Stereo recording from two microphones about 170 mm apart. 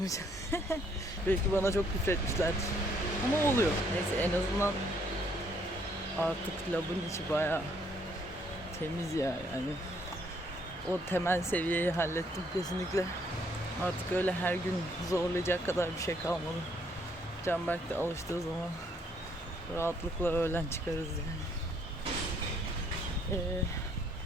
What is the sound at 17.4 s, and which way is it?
Speech, 10° left (ahead or behind).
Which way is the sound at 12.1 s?
20° left (ahead or behind).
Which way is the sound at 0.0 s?
15° left (ahead or behind).